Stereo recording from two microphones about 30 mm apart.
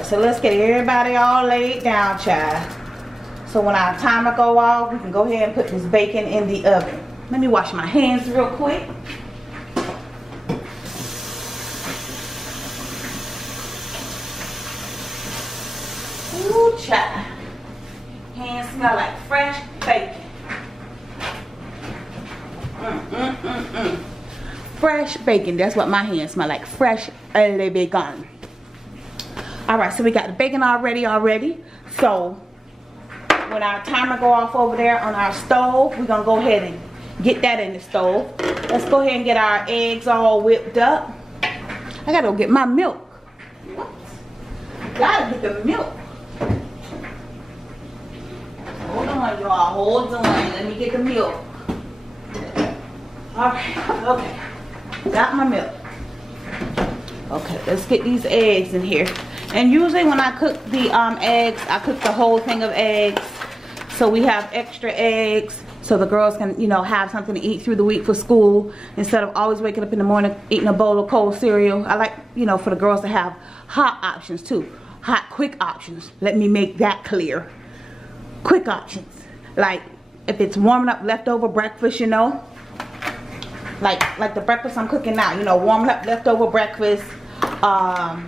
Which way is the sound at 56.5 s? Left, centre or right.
Centre.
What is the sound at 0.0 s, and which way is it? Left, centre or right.
A woman's voice, centre.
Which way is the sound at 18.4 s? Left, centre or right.
Centre.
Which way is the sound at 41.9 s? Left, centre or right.
Right.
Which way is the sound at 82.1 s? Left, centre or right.
Right.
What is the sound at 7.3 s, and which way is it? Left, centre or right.
A woman's voice, right.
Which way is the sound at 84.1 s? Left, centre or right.
Centre.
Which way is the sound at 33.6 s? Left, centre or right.
Centre.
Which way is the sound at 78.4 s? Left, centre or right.
Right.